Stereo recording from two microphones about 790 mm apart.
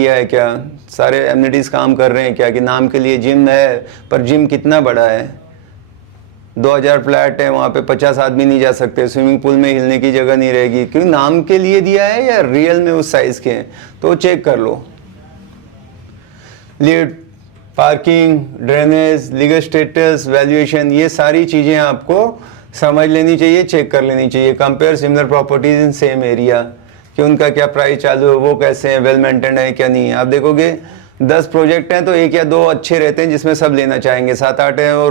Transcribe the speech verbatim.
है क्या, सारे एमनिटीज़ काम कर रहे हैं क्या, कि नाम के लिए जिम है पर जिम कितना बड़ा है, दो हज़ार फ्लैट है, वहाँ पे पचास आदमी नहीं जा सकते, स्विमिंग पूल में हिलने की जगह नहीं रहेगी, क्योंकि नाम के लिए दिया है या रियल में उस साइज़ के हैं, तो चेक कर लो। Lift, parking, drainage, legal status, valuation, ये सारी चीज़ें आपको समझ लेनी चाहिए, चेक कर लेनी चाहिए। Compare similar properties in same area, कि उनका क्या प्राइस चालू है, वो कैसे हैं, वेल मेंटेन्ड है क्या नहीं है। आप देखोगे दस प्रोजेक्ट हैं तो एक या दो अच्छे रहते हैं जिसमें सब लेना चाहेंगे, सात आठ हैं और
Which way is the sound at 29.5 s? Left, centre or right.
Right.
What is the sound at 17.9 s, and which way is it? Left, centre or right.
A man's voice, right.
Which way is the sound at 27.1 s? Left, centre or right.
Right.